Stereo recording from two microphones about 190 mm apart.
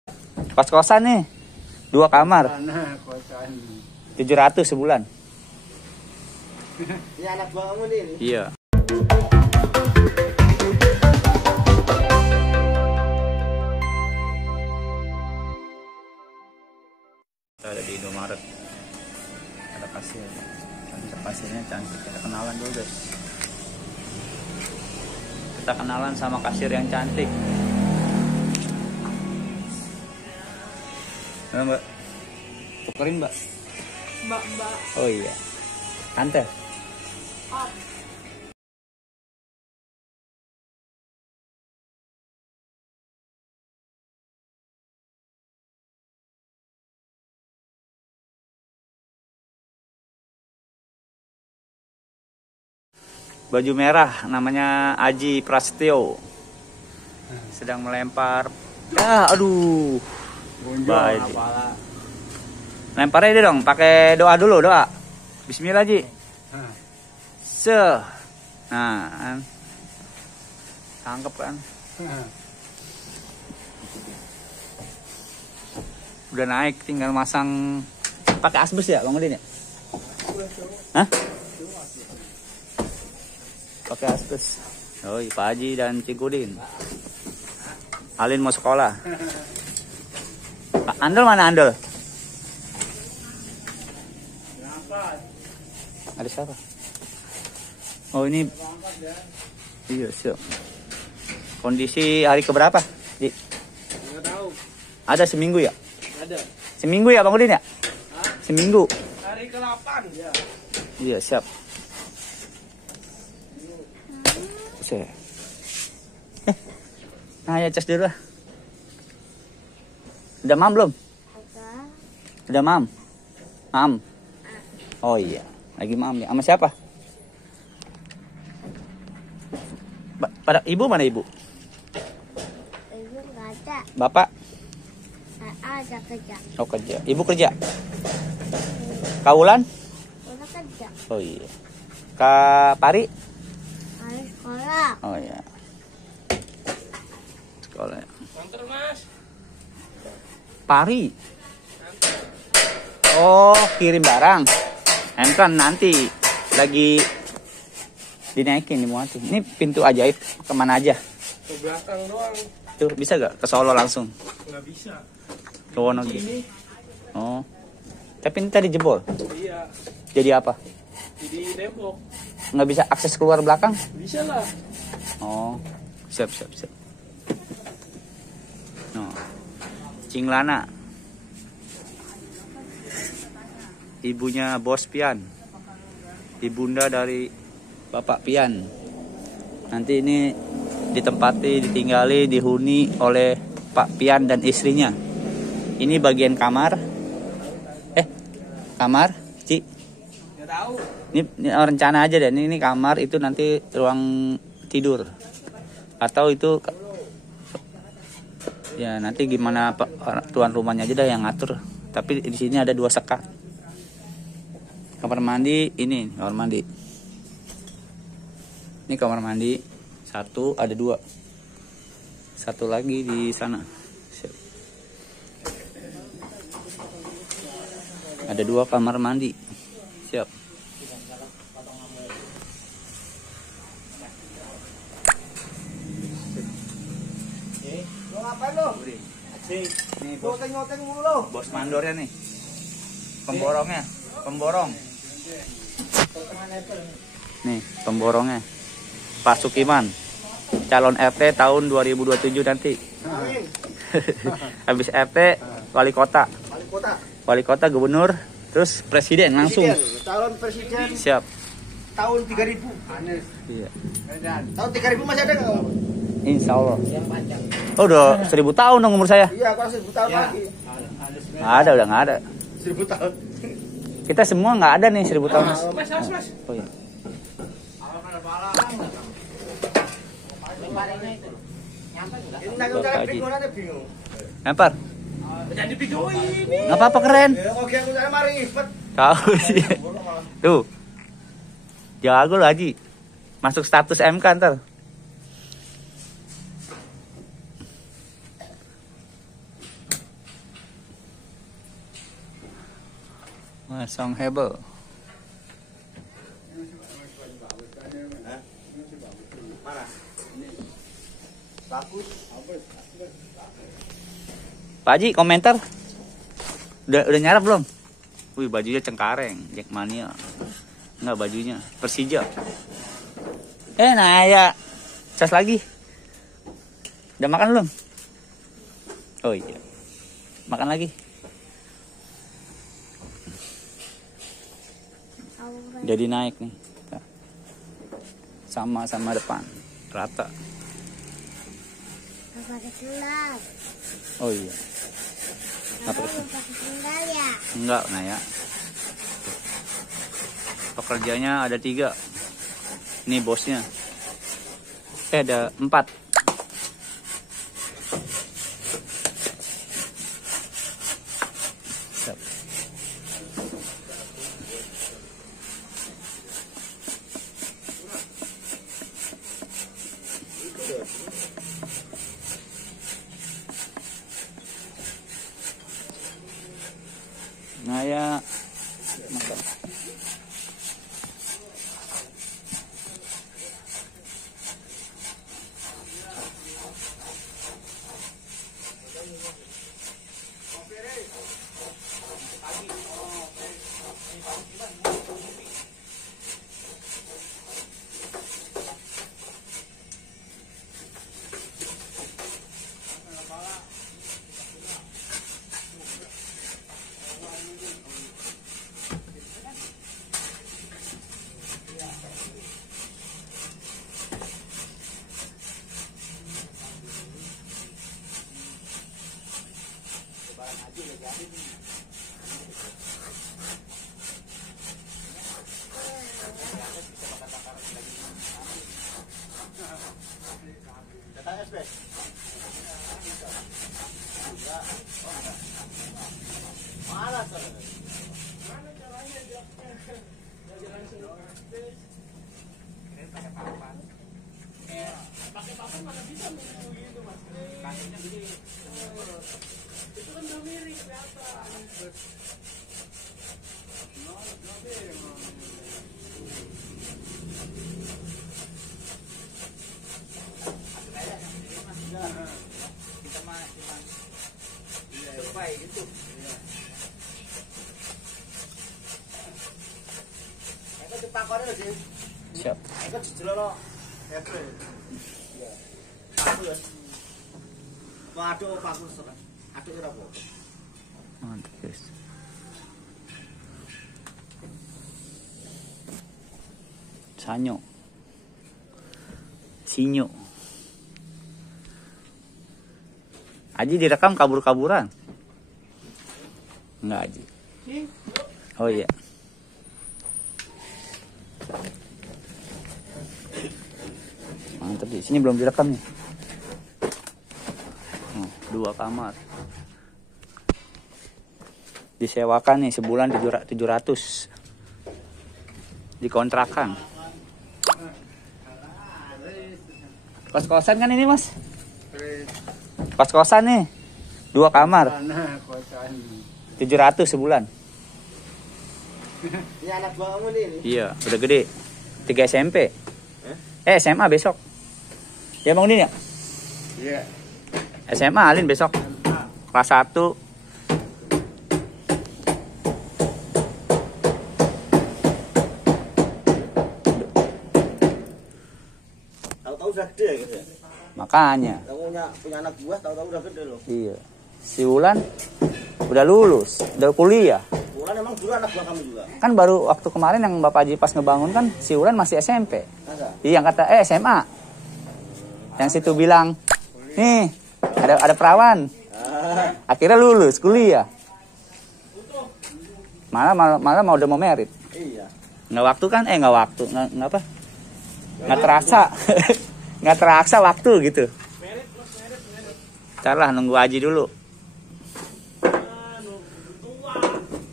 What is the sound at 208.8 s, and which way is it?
Speech, centre (ahead or behind).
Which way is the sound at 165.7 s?
10° right (ahead or behind).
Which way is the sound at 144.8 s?
5° left (ahead or behind).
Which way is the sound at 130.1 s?
10° left (ahead or behind).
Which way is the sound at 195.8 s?
5° left (ahead or behind).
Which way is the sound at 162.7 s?
5° left (ahead or behind).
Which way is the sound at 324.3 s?
20° left (ahead or behind).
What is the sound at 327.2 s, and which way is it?
Speech, 10° left (ahead or behind).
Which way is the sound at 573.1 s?
10° right (ahead or behind).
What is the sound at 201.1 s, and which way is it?
Speech, centre (ahead or behind).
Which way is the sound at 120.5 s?
15° left (ahead or behind).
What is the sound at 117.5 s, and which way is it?
Speech, 5° left (ahead or behind).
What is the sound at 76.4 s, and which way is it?
Speech, centre (ahead or behind).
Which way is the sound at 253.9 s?
10° right (ahead or behind).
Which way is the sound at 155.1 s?
10° right (ahead or behind).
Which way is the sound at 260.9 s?
Centre (ahead or behind).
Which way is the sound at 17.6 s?
5° right (ahead or behind).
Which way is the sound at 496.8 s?
20° left (ahead or behind).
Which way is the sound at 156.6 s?
20° right (ahead or behind).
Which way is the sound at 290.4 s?
5° left (ahead or behind).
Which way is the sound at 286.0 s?
Centre (ahead or behind).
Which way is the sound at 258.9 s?
50° right (ahead or behind).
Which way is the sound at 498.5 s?
5° left (ahead or behind).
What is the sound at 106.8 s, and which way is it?
Speech, 10° left (ahead or behind).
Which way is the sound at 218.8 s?
15° right (ahead or behind).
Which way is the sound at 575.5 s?
5° right (ahead or behind).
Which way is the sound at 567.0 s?
15° right (ahead or behind).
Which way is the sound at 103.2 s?
10° left (ahead or behind).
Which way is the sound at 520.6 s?
35° right (ahead or behind).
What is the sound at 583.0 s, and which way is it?
Speech, centre (ahead or behind).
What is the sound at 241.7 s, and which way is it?
Speech, centre (ahead or behind).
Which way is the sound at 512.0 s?
5° right (ahead or behind).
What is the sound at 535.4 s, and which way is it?
Speech, 30° left (ahead or behind).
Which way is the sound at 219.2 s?
5° left (ahead or behind).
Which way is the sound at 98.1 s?
5° left (ahead or behind).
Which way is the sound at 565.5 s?
5° right (ahead or behind).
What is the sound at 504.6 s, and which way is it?
Speech, 5° left (ahead or behind).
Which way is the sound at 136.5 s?
Centre (ahead or behind).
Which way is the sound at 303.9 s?
Centre (ahead or behind).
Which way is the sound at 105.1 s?
5° left (ahead or behind).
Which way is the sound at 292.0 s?
5° left (ahead or behind).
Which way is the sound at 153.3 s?
20° right (ahead or behind).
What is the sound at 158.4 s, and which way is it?
Speech, 15° left (ahead or behind).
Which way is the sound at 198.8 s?
20° right (ahead or behind).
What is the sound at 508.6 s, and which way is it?
Speech, 5° left (ahead or behind).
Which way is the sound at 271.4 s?
5° left (ahead or behind).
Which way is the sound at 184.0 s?
10° left (ahead or behind).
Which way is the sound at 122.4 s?
15° left (ahead or behind).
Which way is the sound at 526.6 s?
10° right (ahead or behind).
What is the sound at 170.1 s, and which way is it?
Speech, centre (ahead or behind).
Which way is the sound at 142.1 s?
15° right (ahead or behind).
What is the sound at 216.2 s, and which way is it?
Speech, 20° right (ahead or behind).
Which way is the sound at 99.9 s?
10° left (ahead or behind).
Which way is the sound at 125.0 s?
20° left (ahead or behind).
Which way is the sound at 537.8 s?
5° right (ahead or behind).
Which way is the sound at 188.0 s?
35° right (ahead or behind).